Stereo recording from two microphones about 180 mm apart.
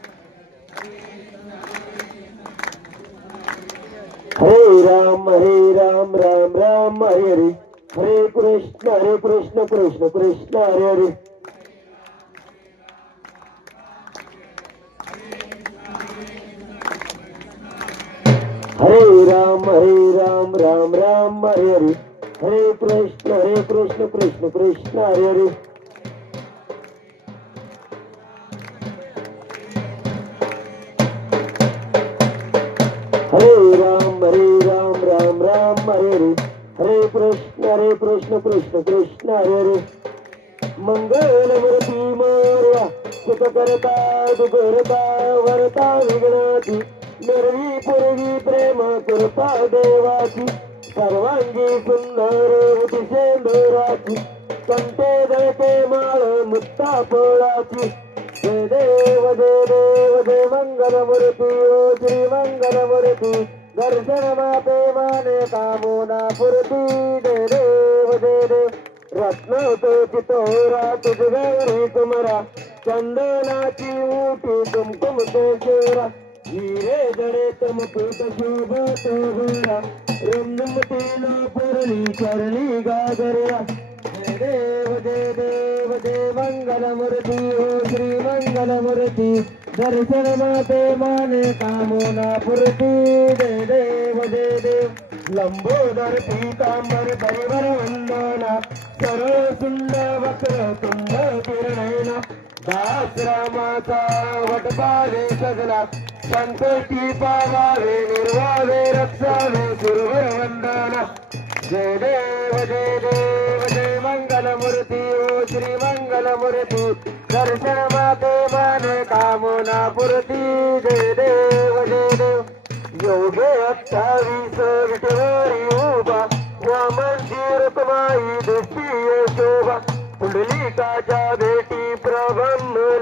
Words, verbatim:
Hare Ram, Hare Ram, Ram Ram, Hare Hare. Hare Krishna, Hare Krishna, Krishna Krishna, Hare Hare. Hare Ram, Hare Ram, Ram Ram, Hare Hare. Hare Krishna, Hare Krishna, Krishna Krishna, Hare Hare. Hare Ram, Hare Ram, Ram Ram, Hare Hare. Hare Krishna, Hare Krishna, Krishna Krishna, Hare Hare. Mangala Murti Moria, Sukha Karta, Dukarta, Varta Vignati, Nirvi Purvi Prema Kurta Devati, Sarvangi Sundara Sendurati, Kante Dake Mala Mutta Polati, Deva Deva De Mangala Murti, Sri Mangala Murti, Darsana Mane Kamuna Purti, Deva Deva Ratna Chitora Tujari Kumara, Chandana Chiuti Tum Tum Teshura, Hire Dare Tamakuta Shubha Tavura, Ramnumtila Purali Charli Gagara, Deva Deva De Mangala Murti, Sri Mangala Murti, Darsana Mane Kamuna Purti, Deva Deva Lambodar Pitambar Parivar Vandana, Sarva Sunda Vakra Tunda Kirana, Das Ramata Vatpare Sagala, Sankati Pavare Nirvave Raksave Surva Vandana, Jai Deva Jai Deva Jai Mangala Murti, Sri Mangala Murti, Darsana Mate Mane Kamuna Purti, Jai Deva Jai Deva Yoge Attavis Vitvari Uba, Raman Shirkamai Desti Shobha, Pundalika Jabeti Prabhan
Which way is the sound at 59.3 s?
25° right (ahead or behind).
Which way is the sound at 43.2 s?
30° right (ahead or behind).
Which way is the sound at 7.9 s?
35° right (ahead or behind).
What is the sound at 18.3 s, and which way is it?
Music, 25° right (ahead or behind).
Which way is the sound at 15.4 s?
60° left (ahead or behind).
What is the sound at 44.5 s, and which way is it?
Music, 35° right (ahead or behind).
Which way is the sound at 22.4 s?
35° right (ahead or behind).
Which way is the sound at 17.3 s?
60° left (ahead or behind).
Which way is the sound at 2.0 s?
60° left (ahead or behind).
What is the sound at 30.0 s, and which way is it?
Music, 25° right (ahead or behind).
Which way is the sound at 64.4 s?
25° right (ahead or behind).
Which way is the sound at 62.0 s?
25° right (ahead or behind).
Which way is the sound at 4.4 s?
40° right (ahead or behind).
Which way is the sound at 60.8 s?
45° right (ahead or behind).